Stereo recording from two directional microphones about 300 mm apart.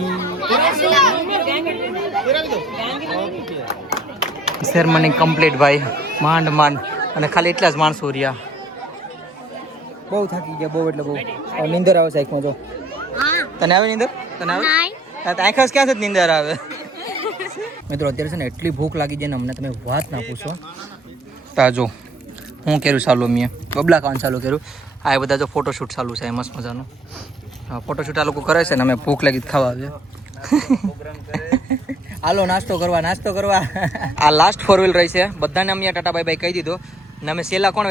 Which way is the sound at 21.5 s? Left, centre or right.
Centre.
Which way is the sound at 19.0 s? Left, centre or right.
Centre.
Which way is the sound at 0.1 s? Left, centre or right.
Centre.